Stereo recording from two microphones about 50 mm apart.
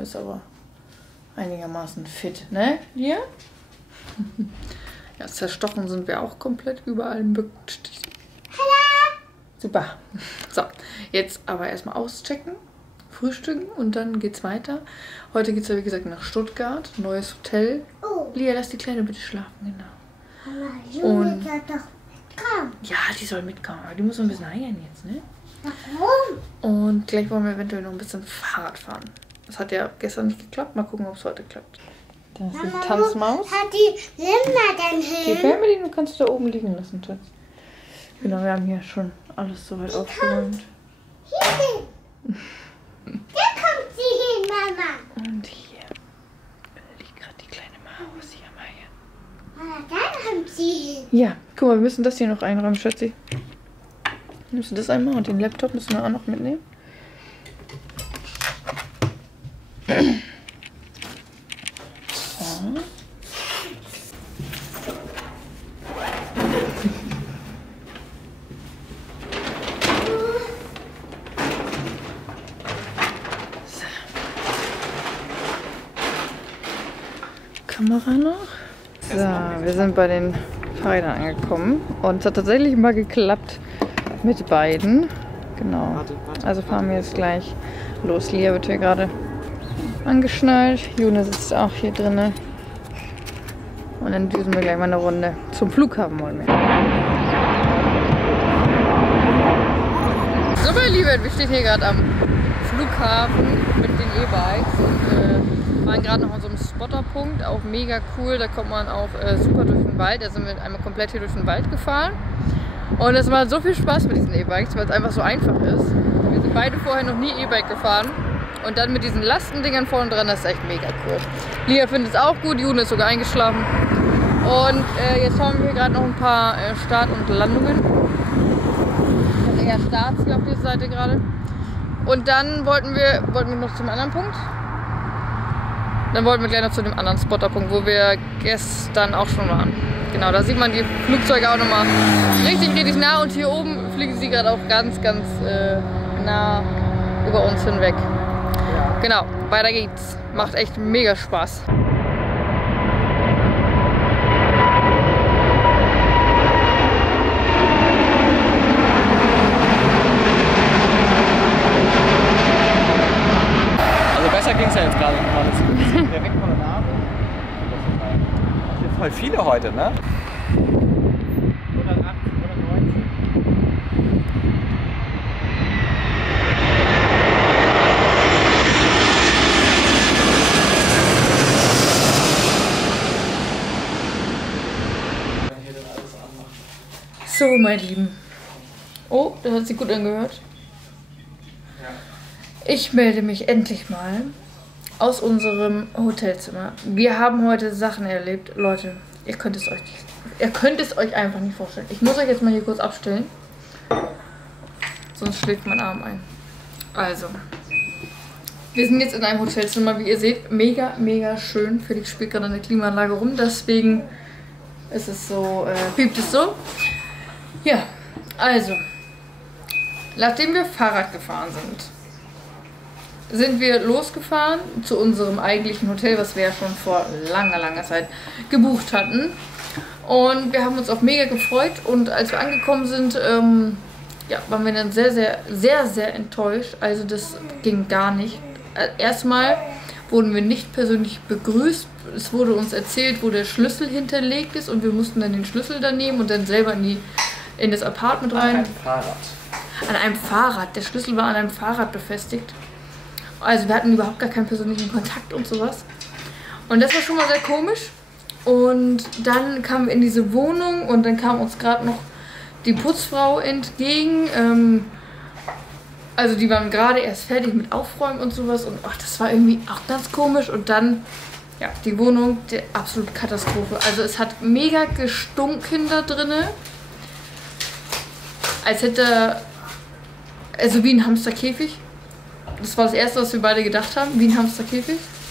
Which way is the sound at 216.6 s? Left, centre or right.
Centre.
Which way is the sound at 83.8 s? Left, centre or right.
Centre.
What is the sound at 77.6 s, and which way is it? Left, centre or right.
A woman's voice, centre.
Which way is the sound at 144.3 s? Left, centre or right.
Centre.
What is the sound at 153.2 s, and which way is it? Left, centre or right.
Vehicle, centre.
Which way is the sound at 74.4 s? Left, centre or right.
Centre.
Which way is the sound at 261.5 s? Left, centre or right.
Centre.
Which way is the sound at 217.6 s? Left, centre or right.
Centre.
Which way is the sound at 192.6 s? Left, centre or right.
Centre.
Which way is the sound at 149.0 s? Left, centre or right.
Centre.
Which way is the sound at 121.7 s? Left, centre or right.
Centre.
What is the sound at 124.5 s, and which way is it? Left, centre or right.
Speech, centre.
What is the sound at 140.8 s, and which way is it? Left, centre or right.
Speech, left.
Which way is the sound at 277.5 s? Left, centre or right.
Centre.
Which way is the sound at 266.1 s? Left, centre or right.
Centre.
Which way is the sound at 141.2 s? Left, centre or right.
Centre.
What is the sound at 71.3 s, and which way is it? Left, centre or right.
Music, centre.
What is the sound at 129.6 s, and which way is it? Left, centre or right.
Speech, centre.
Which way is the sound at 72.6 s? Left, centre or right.
Centre.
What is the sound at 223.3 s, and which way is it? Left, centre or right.
Speech, centre.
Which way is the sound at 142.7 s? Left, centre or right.
Centre.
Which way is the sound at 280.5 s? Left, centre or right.
Centre.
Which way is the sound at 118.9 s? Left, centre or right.
Centre.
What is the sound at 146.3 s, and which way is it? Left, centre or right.
Speech, centre.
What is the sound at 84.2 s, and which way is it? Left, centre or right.
Speech, centre.